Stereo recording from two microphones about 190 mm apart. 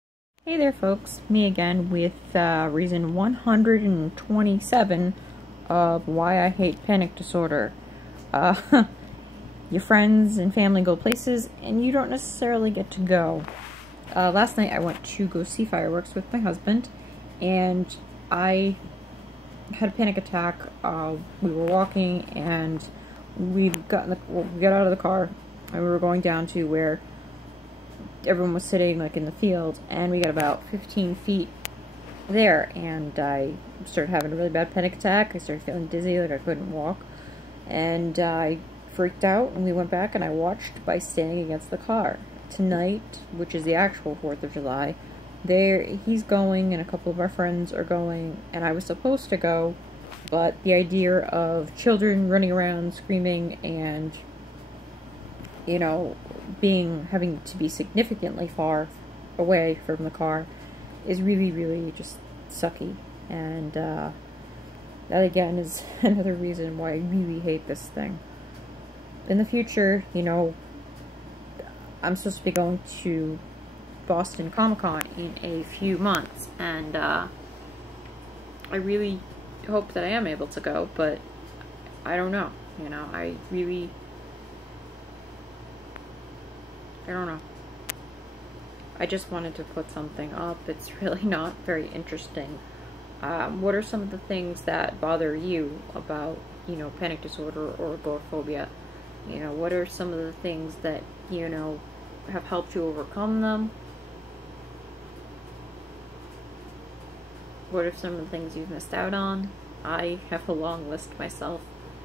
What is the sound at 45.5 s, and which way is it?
Speech, 20° right (ahead or behind).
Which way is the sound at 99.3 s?
10° right (ahead or behind).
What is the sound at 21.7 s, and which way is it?
Speech, 10° right (ahead or behind).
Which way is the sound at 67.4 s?
15° right (ahead or behind).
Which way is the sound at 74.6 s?
20° right (ahead or behind).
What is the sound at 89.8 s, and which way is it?
A woman's voice, 5° right (ahead or behind).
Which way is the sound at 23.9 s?
15° right (ahead or behind).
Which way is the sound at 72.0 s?
15° right (ahead or behind).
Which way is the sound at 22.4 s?
15° right (ahead or behind).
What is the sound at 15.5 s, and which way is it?
A woman's voice, 20° right (ahead or behind).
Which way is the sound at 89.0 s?
5° right (ahead or behind).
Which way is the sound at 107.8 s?
10° right (ahead or behind).